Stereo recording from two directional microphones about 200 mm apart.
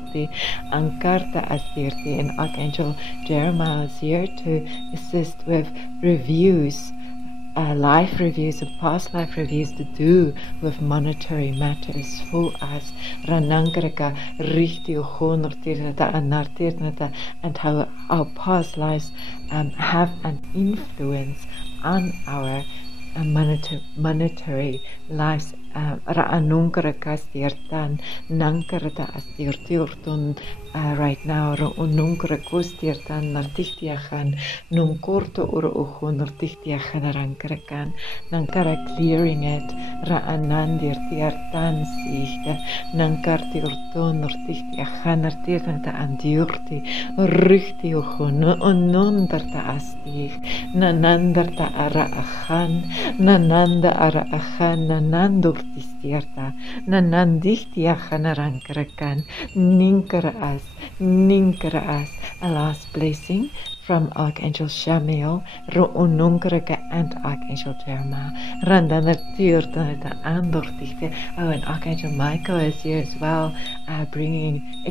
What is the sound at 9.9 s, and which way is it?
Wind chime, 30° left (ahead or behind).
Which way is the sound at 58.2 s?
5° right (ahead or behind).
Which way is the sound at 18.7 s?
20° left (ahead or behind).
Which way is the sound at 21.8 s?
15° left (ahead or behind).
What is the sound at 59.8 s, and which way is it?
Speech, 15° left (ahead or behind).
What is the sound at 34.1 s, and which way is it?
Speech, 35° left (ahead or behind).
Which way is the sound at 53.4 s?
30° left (ahead or behind).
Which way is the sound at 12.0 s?
35° left (ahead or behind).